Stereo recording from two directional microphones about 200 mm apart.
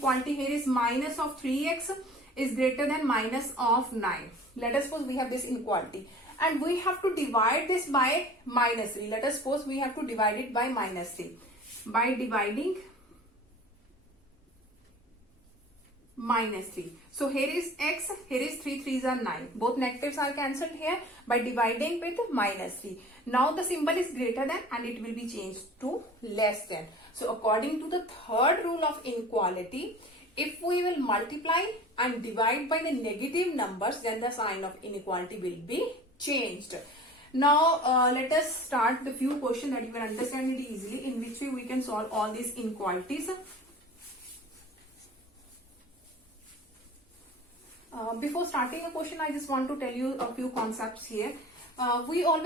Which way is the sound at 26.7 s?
20° left (ahead or behind).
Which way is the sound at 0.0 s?
Centre (ahead or behind).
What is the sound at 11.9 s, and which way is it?
A woman's voice, centre (ahead or behind).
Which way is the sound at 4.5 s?
5° left (ahead or behind).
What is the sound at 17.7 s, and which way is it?
A woman's voice, centre (ahead or behind).